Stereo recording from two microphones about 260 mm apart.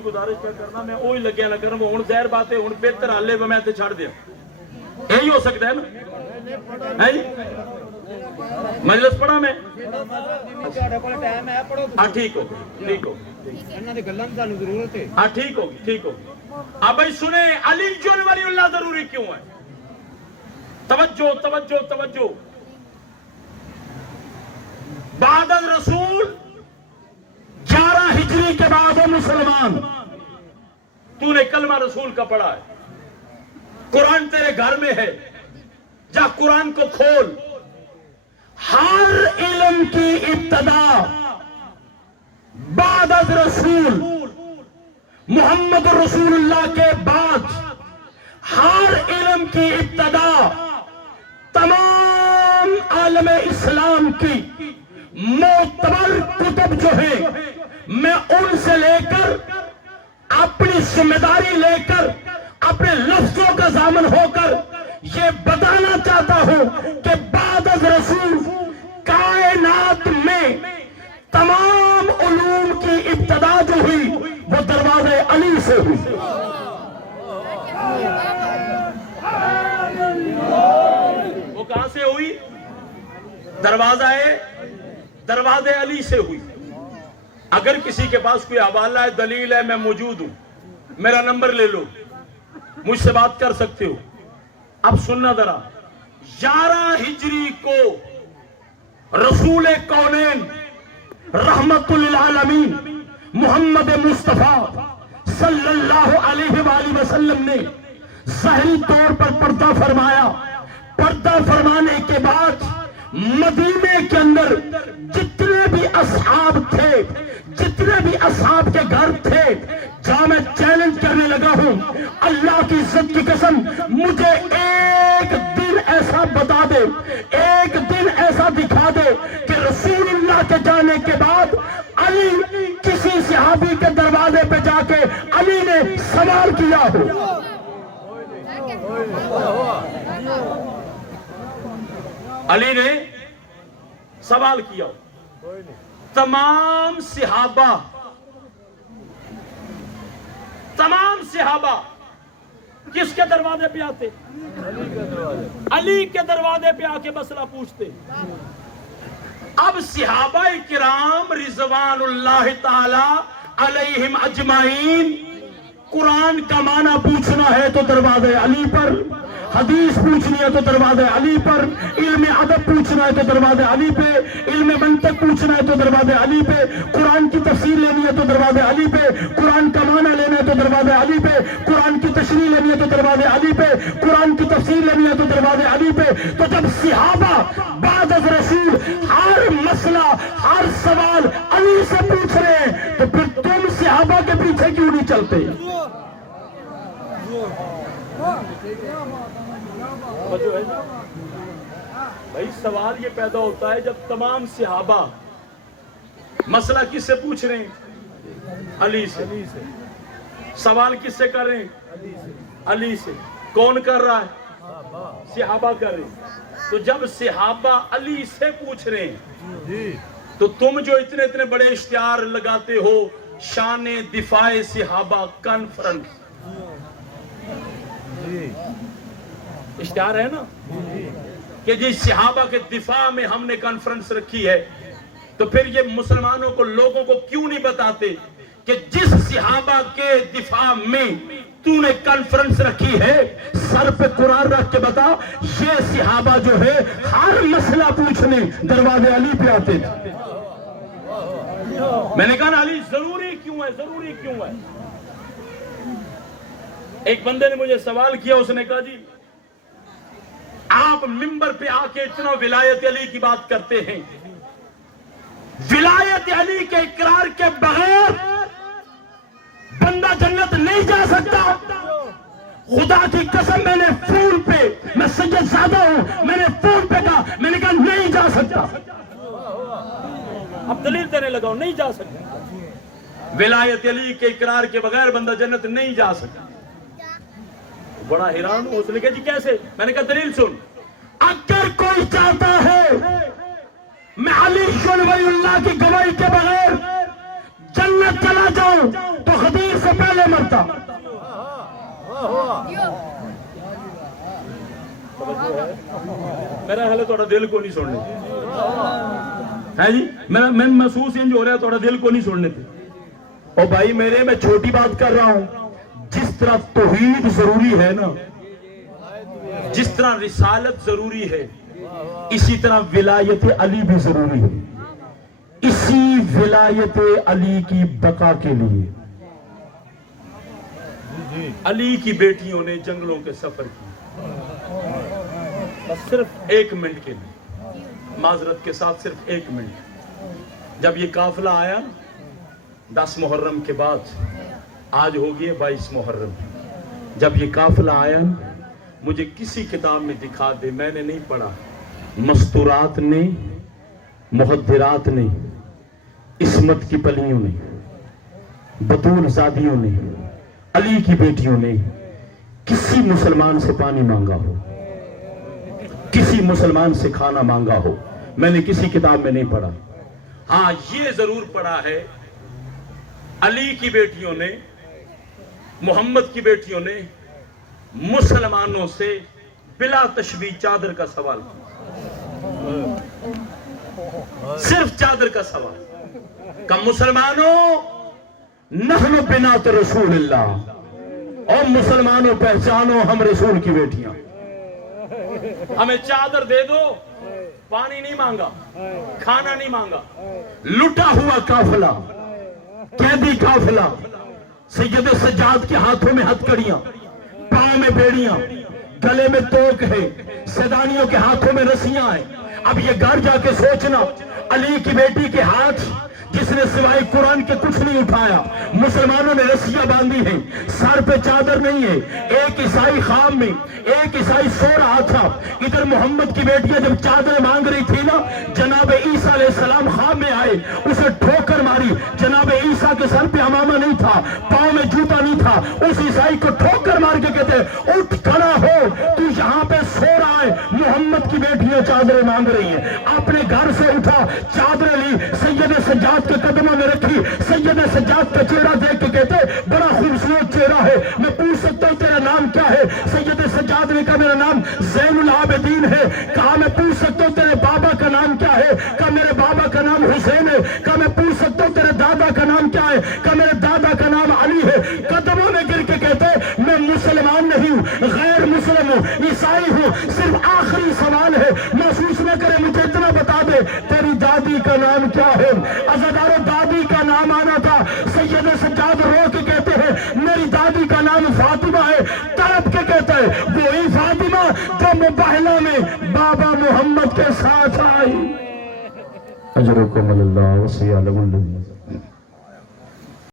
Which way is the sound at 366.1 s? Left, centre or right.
Right.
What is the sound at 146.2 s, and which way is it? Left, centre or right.
A man's voice, right.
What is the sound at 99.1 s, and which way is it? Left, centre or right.
A man's voice, right.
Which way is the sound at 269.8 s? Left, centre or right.
Right.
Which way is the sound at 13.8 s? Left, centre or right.
Left.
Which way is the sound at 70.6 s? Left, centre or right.
Right.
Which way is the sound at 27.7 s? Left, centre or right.
Right.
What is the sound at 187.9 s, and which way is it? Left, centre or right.
A man's voice, right.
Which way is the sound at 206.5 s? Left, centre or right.
Right.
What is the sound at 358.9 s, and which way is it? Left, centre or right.
A man's voice, right.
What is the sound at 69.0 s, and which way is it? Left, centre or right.
Music, right.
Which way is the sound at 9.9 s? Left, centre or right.
Left.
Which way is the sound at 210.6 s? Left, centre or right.
Right.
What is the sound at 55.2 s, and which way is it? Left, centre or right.
A man's voice, right.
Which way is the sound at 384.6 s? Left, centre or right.
Right.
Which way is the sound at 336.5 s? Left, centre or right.
Right.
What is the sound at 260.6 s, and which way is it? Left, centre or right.
A man's voice, right.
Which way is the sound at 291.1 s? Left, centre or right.
Right.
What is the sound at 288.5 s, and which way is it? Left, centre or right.
Speech, right.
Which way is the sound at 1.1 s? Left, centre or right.
Right.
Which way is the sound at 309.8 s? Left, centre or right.
Right.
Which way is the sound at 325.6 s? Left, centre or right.
Right.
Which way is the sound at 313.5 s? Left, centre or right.
Right.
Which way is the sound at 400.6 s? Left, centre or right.
Right.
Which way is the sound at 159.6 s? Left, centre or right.
Right.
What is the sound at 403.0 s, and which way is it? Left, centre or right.
A man's voice, right.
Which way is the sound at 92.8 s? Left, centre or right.
Right.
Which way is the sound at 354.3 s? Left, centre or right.
Right.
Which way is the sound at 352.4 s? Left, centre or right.
Right.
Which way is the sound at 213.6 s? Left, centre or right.
Right.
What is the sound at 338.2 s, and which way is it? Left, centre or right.
A man's voice, right.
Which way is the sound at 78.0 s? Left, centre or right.
Right.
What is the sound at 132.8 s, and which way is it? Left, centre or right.
Music, right.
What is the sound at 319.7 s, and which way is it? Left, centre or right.
Speech, right.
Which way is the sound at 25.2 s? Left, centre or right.
Right.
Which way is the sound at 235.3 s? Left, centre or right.
Right.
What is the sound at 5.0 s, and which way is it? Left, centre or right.
A man's voice, right.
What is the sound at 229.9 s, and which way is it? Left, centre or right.
Speech, centre.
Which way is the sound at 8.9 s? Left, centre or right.
Right.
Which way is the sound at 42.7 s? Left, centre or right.
Right.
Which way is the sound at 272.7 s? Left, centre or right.
Right.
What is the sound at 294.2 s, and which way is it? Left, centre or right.
A man's voice, right.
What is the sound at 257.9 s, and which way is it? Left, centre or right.
A man's voice, right.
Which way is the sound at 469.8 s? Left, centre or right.
Right.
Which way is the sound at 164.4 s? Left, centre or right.
Right.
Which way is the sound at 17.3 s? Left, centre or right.
Right.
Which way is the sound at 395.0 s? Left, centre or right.
Left.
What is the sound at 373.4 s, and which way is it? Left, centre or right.
A man's voice, right.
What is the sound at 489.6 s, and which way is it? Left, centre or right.
A man's voice, right.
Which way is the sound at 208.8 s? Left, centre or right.
Right.